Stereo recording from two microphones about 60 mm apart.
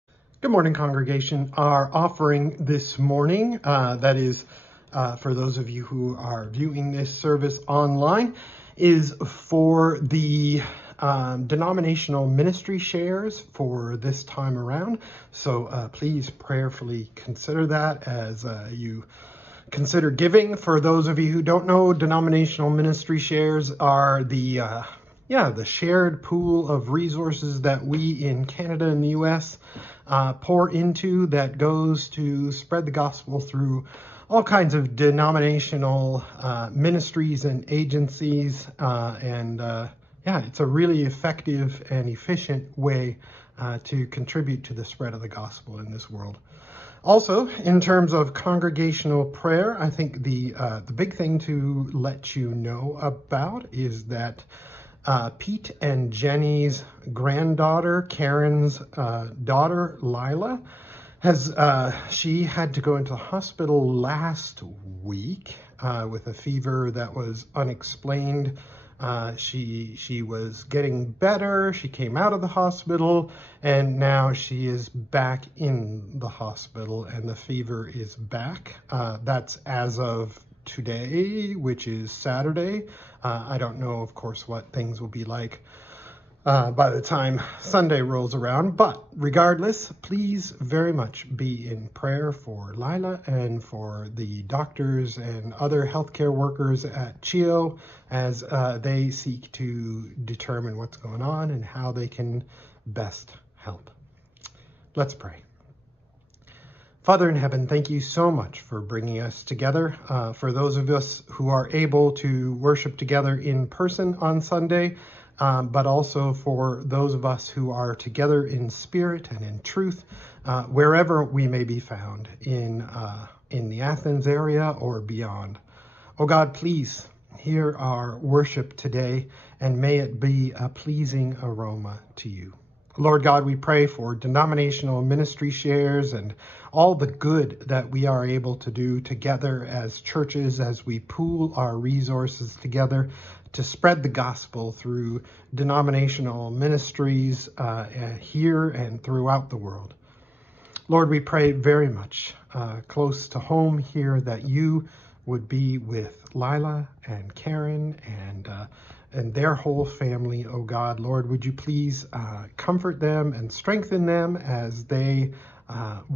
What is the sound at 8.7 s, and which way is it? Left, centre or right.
Speech, right.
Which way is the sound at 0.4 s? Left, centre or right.
Right.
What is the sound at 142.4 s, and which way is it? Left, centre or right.
Speech, right.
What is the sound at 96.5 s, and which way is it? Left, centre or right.
Speech, right.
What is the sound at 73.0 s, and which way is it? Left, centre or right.
Speech, right.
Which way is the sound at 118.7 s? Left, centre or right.
Right.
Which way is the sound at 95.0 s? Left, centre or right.
Right.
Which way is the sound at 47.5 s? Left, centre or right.
Right.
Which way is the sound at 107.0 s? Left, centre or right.
Right.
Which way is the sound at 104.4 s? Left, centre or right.
Right.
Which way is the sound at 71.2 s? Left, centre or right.
Right.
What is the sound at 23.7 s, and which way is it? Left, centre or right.
Speech, right.